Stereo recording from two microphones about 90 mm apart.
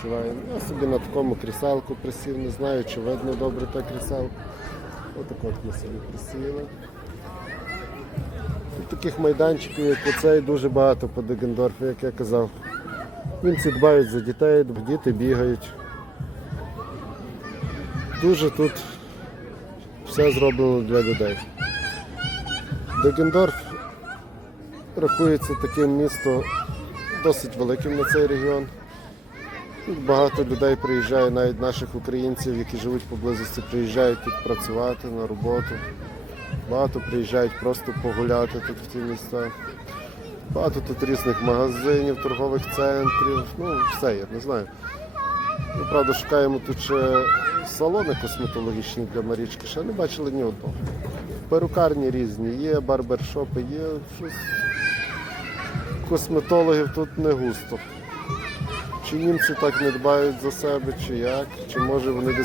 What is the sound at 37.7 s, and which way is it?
Speech, 10° right (ahead or behind).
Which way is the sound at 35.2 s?
35° right (ahead or behind).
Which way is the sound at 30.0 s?
5° right (ahead or behind).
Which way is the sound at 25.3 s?
10° left (ahead or behind).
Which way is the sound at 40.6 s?
10° left (ahead or behind).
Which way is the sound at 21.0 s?
25° left (ahead or behind).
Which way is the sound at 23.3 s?
Centre (ahead or behind).